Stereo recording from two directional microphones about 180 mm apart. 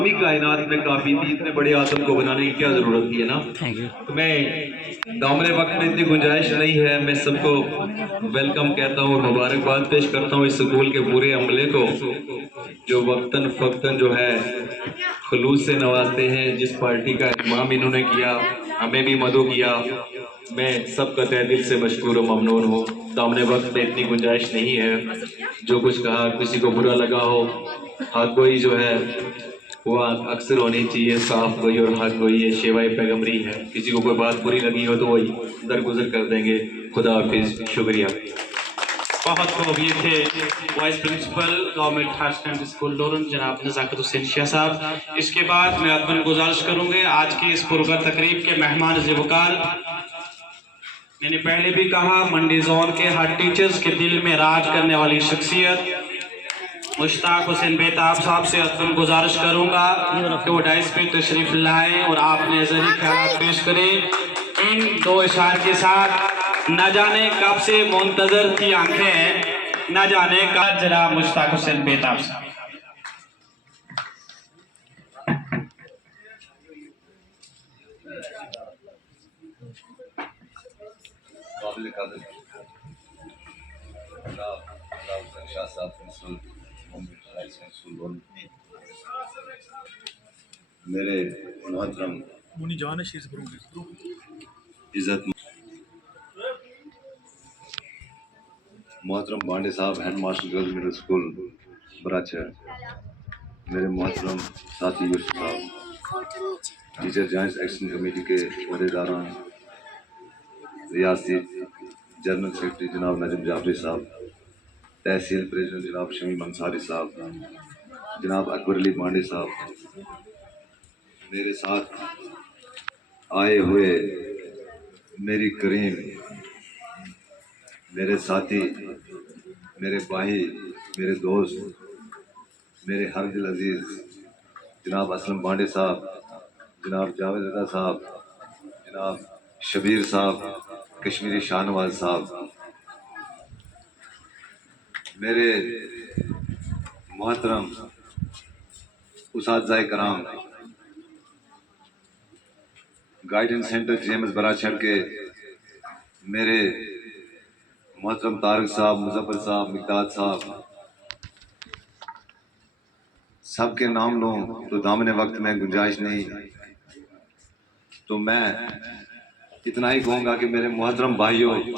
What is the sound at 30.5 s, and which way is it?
A man's voice, 5° left (ahead or behind).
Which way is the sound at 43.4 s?
Centre (ahead or behind).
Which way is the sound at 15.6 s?
Centre (ahead or behind).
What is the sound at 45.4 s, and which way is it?
A man's voice, 5° left (ahead or behind).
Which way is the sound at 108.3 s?
5° right (ahead or behind).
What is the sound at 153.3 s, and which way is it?
A man's voice, centre (ahead or behind).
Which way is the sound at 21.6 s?
5° right (ahead or behind).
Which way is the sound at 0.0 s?
Centre (ahead or behind).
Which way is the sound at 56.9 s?
15° right (ahead or behind).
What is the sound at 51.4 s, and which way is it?
A man's voice, 10° left (ahead or behind).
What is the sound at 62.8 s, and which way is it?
A man's voice, 10° right (ahead or behind).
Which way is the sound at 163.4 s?
20° left (ahead or behind).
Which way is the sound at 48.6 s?
20° left (ahead or behind).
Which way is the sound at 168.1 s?
25° left (ahead or behind).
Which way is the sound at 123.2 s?
10° left (ahead or behind).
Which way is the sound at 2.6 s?
5° right (ahead or behind).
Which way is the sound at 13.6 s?
Centre (ahead or behind).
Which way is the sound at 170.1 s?
Centre (ahead or behind).